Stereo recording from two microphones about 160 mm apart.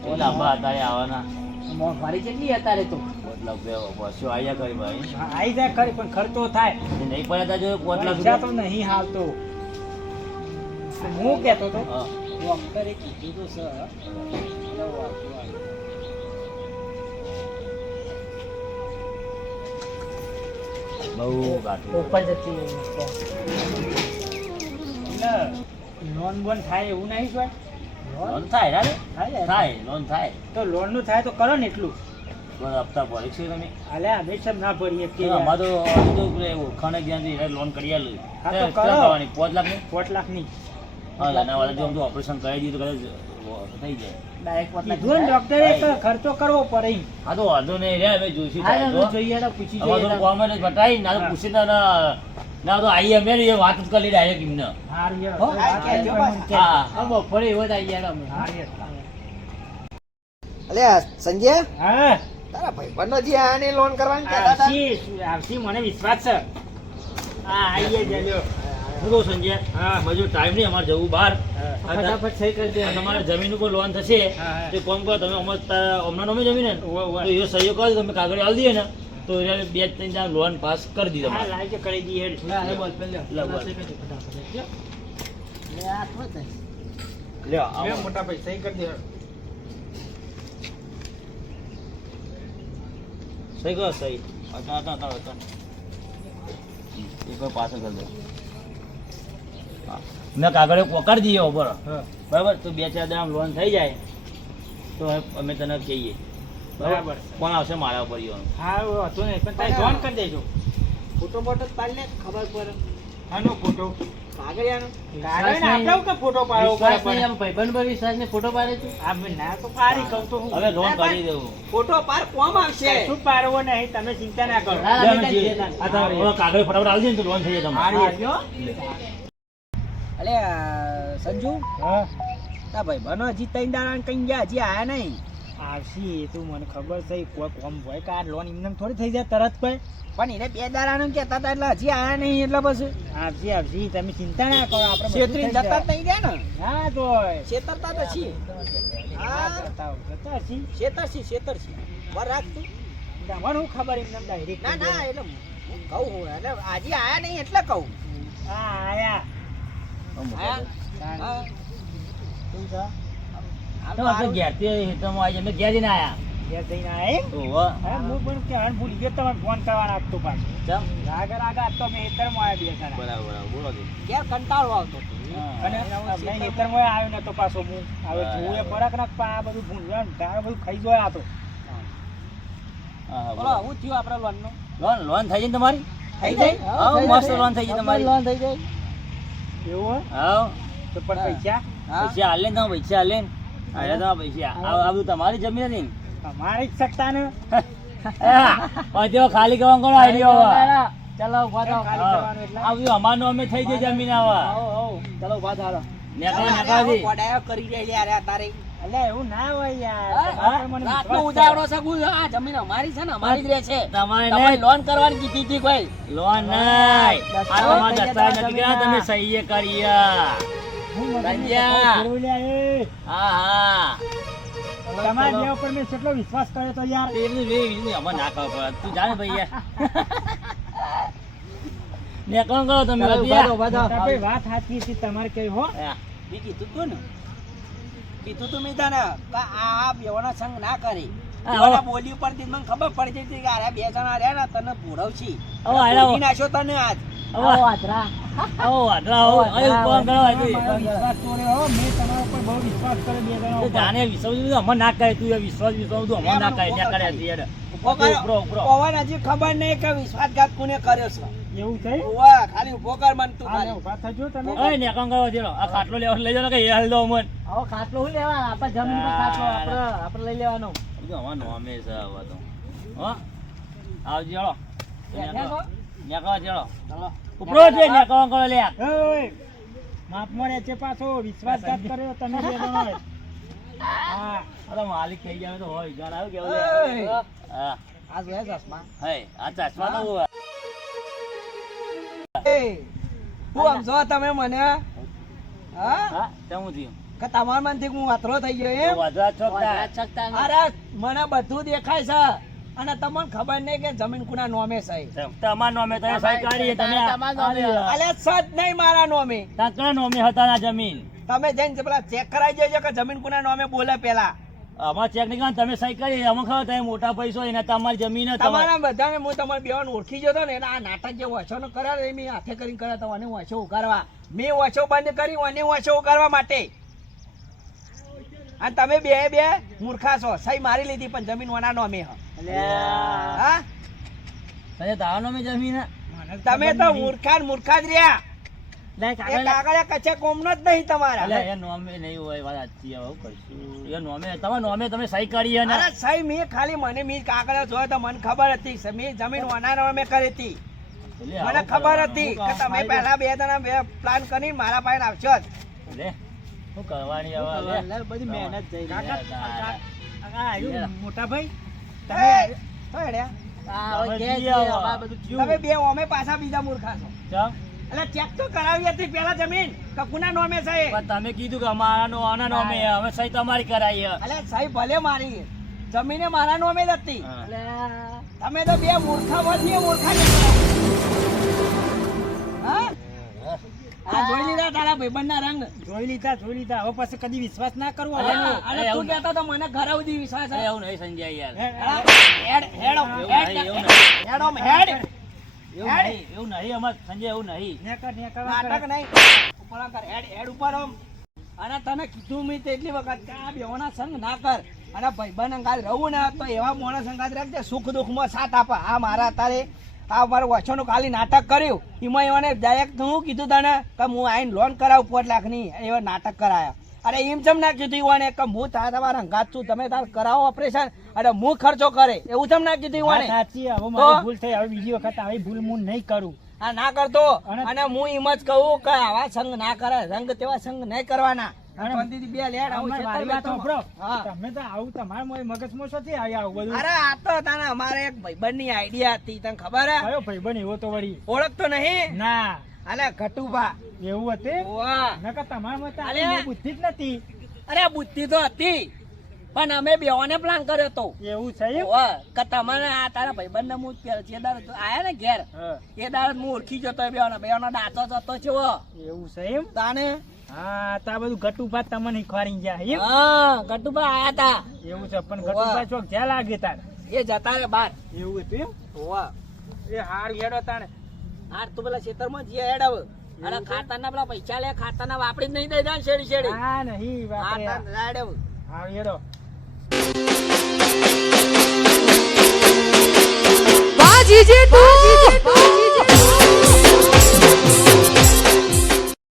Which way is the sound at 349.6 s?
65° right (ahead or behind).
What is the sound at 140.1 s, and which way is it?
Speech, 30° right (ahead or behind).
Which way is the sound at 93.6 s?
Centre (ahead or behind).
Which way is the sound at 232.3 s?
30° right (ahead or behind).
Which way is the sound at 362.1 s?
60° right (ahead or behind).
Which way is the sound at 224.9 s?
Centre (ahead or behind).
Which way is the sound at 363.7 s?
10° left (ahead or behind).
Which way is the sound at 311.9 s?
60° right (ahead or behind).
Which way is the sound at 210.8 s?
35° right (ahead or behind).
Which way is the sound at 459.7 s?
25° right (ahead or behind).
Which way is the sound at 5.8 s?
20° right (ahead or behind).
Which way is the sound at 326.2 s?
65° right (ahead or behind).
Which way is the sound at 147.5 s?
40° right (ahead or behind).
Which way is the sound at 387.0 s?
60° right (ahead or behind).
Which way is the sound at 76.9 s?
5° left (ahead or behind).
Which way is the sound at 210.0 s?
10° right (ahead or behind).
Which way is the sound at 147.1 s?
55° right (ahead or behind).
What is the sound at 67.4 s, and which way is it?
Speech, 5° left (ahead or behind).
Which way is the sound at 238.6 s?
40° right (ahead or behind).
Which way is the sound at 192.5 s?
5° left (ahead or behind).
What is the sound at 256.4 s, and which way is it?
Speech, centre (ahead or behind).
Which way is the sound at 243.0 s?
45° right (ahead or behind).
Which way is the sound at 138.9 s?
45° right (ahead or behind).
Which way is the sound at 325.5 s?
65° right (ahead or behind).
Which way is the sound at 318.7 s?
65° right (ahead or behind).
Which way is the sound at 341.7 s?
10° left (ahead or behind).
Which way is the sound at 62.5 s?
15° right (ahead or behind).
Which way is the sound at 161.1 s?
35° right (ahead or behind).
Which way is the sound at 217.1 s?
Centre (ahead or behind).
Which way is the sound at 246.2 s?
45° right (ahead or behind).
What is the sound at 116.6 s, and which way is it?
Speech, centre (ahead or behind).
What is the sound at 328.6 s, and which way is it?
Speech, 70° right (ahead or behind).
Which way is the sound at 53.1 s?
35° right (ahead or behind).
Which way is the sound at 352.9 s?
65° right (ahead or behind).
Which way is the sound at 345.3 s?
10° right (ahead or behind).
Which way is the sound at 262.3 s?
40° right (ahead or behind).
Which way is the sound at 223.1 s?
30° right (ahead or behind).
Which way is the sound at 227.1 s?
Centre (ahead or behind).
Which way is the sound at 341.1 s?
5° right (ahead or behind).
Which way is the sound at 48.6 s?
10° right (ahead or behind).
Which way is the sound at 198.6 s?
10° left (ahead or behind).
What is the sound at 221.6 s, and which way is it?
Speech, 35° right (ahead or behind).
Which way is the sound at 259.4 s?
40° right (ahead or behind).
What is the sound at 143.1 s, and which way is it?
Speech, 50° right (ahead or behind).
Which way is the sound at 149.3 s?
35° right (ahead or behind).